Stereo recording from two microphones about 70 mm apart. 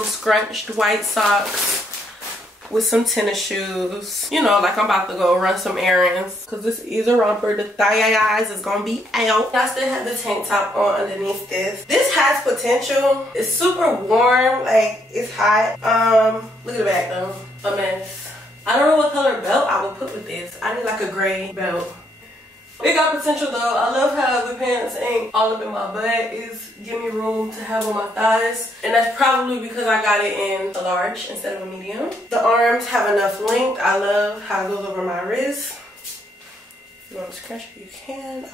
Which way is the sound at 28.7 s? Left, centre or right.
Centre.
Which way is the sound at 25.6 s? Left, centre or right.
Centre.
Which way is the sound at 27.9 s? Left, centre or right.
Right.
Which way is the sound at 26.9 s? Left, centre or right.
Centre.